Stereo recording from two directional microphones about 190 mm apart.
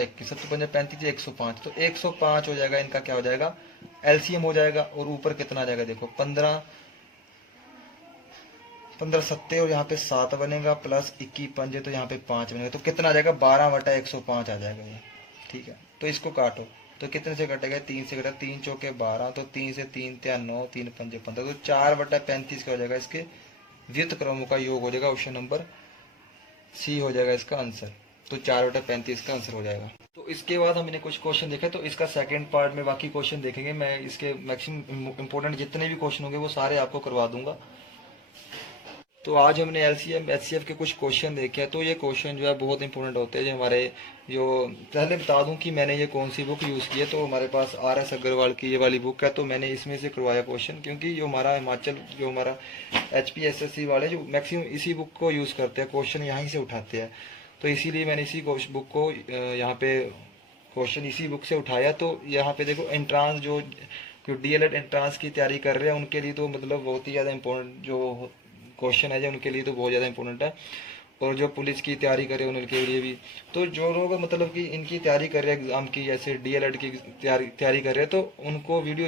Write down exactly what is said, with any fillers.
इक्कीस, सत्तर पंजे पैंतीस, एक सौ पाँच, तो एक सौ पाँच हो जाएगा इनका, क्या हो जाएगा एलसीएम हो जाएगा। और ऊपर कितना आ जाएगा देखो पंद्रह पंद्रह सत्ते और यहाँ पे सात बनेगा प्लस इक्कीस पंजे तो यहाँ पे पाँच बनेगा, तो कितना आ जाएगा बारह बटा एक सौ पाँच आ जाएगा ये। ठीक है, तो इसको काटो तो कितने से कटेगा, तीन से कटेगा, तीन चौके बारह, तो तीन से तीन त्या नौ, तीन पंजे पंद्रह, तो चार बटा पैंतीस का हो जाएगा इसके व्युत क्रमों का योग हो जाएगा। ऑप्शन नंबर सी हो जाएगा इसका आंसर, तो चार बटा पैंतीस का आंसर हो जाएगा। तो इसके बाद हमने कुछ क्वेश्चन देखे, तो इसका सेकंड पार्ट में बाकी क्वेश्चन देखेंगे। मैं इसके मैक्सिमम इंपॉर्टेंट जितने भी क्वेश्चन होंगे वो सारे आपको करवा दूंगा। तो आज हमने एलसीएम एचसीएफ के कुछ क्वेश्चन देखे हैं। तो ये क्वेश्चन जो है बहुत इंपॉर्टेंट होते हैं, जो हमारे जो पहले बता दूं कि मैंने ये कौन सी बुक यूज़ की है। तो हमारे पास आर एस अग्रवाल की ये वाली बुक है, तो मैंने इसमें से करवाया क्वेश्चन, क्योंकि जो हमारा हिमाचल जो हमारा H P S S C वाले जो मैक्सिमम इसी बुक को यूज़ करते हैं, क्वेश्चन यहीं से उठाते हैं, तो इसीलिए मैंने इसी बुक को यहाँ पे क्वेश्चन इसी बुक से उठाया। तो यहाँ पे देखो एंट्रांस जो जो डी एल एड एंट्रांस की तैयारी कर रहे हैं उनके लिए तो मतलब बहुत ही ज़्यादा इंपॉर्टेंट जो क्वेश्चन है जो उनके लिए तो बहुत ज़्यादा इंपॉर्टेंट है, और जो पुलिस की तैयारी कर रहे हैं उनके लिए भी। तो जो लोग मतलब कि इनकी तैयारी कर रहे हैं एग्जाम की, जैसे डी एल एड की तैयारी तैयारी कर रहे हैं, तो उनको वीडियो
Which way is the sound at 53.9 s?
45° left (ahead or behind).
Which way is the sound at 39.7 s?
55° left (ahead or behind).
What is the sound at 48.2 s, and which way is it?
Speech, 65° left (ahead or behind).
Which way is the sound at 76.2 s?
55° left (ahead or behind).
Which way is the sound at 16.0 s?
55° left (ahead or behind).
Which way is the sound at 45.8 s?
45° left (ahead or behind).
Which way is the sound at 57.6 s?
45° left (ahead or behind).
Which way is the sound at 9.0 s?
50° left (ahead or behind).